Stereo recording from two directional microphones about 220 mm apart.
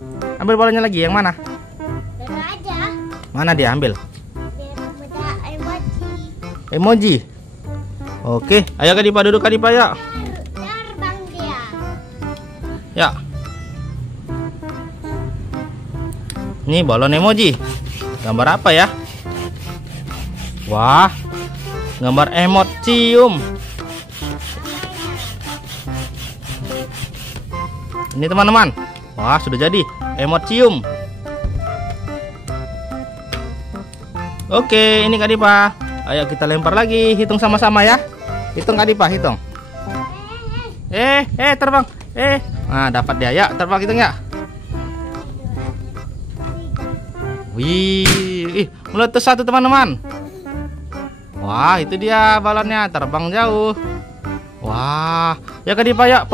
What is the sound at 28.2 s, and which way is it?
Speech, centre (ahead or behind).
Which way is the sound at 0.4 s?
10° left (ahead or behind).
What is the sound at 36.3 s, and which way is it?
Speech, 10° left (ahead or behind).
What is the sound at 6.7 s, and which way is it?
Speech, 15° left (ahead or behind).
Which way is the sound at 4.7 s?
5° right (ahead or behind).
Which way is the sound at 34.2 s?
5° left (ahead or behind).